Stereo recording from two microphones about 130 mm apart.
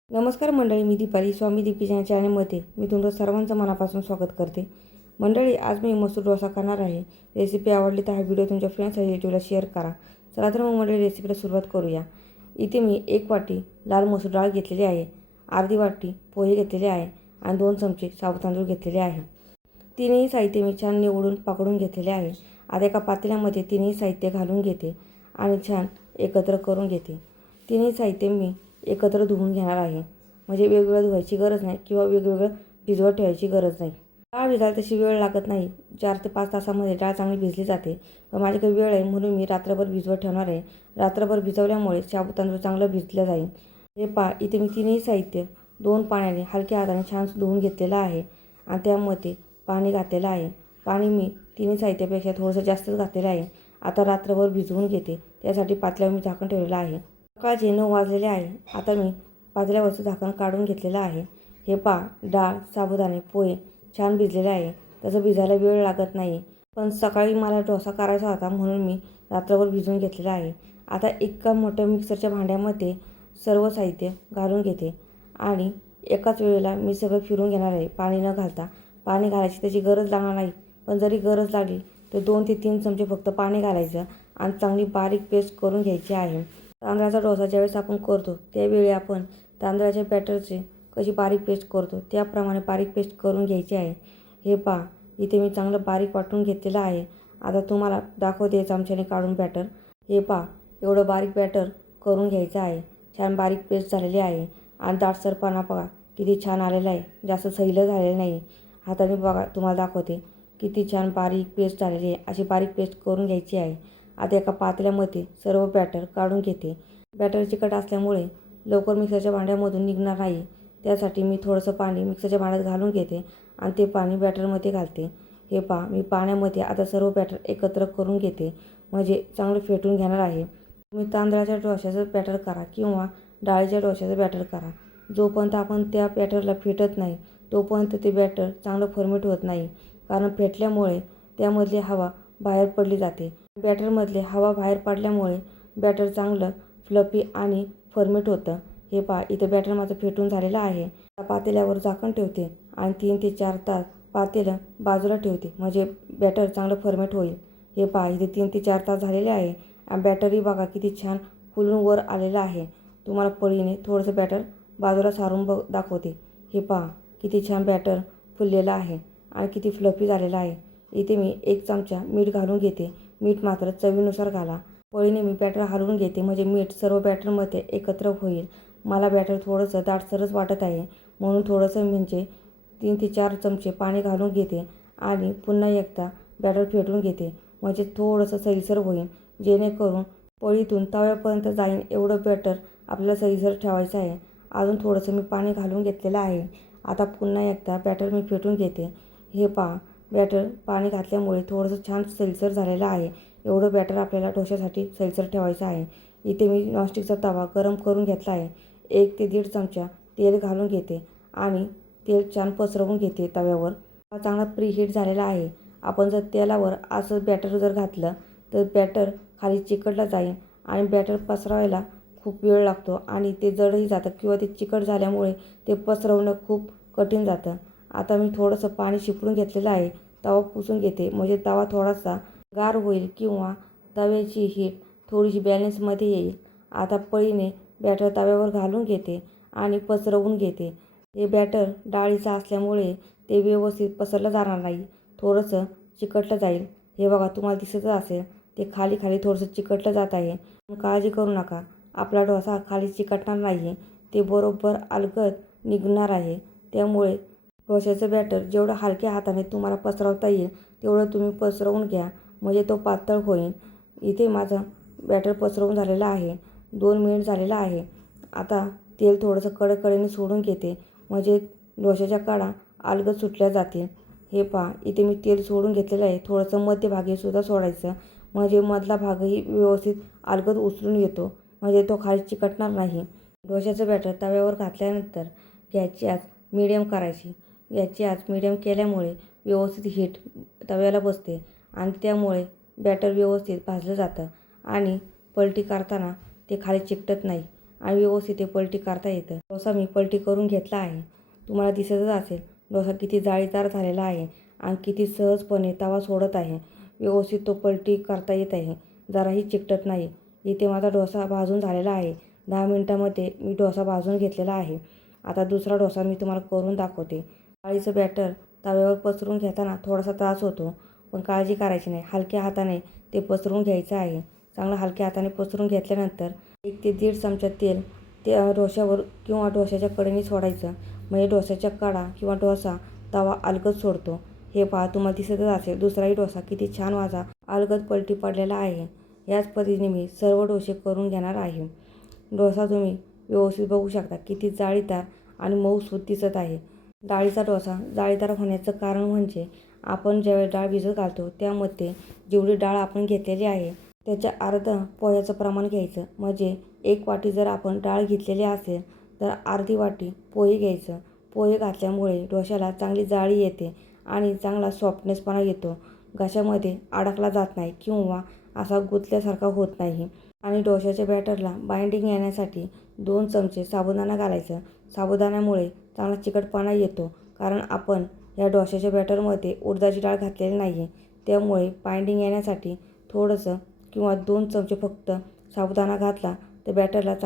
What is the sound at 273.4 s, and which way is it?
A woman's voice, 50° left (ahead or behind).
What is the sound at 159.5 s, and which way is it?
Speech, 45° left (ahead or behind).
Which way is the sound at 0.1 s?
55° left (ahead or behind).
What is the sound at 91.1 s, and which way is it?
Speech, 50° left (ahead or behind).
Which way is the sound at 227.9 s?
45° left (ahead or behind).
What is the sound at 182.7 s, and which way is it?
A woman's voice, 45° left (ahead or behind).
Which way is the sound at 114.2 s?
45° left (ahead or behind).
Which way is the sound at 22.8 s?
50° left (ahead or behind).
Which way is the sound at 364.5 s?
55° left (ahead or behind).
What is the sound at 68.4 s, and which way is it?
A woman's voice, 50° left (ahead or behind).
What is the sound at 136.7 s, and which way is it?
Speech, 45° left (ahead or behind).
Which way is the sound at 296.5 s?
55° left (ahead or behind).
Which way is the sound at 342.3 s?
55° left (ahead or behind).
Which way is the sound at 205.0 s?
50° left (ahead or behind).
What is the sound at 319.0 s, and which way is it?
A woman's voice, 55° left (ahead or behind).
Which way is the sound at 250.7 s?
50° left (ahead or behind).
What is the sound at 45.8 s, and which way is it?
A woman's voice, 55° left (ahead or behind).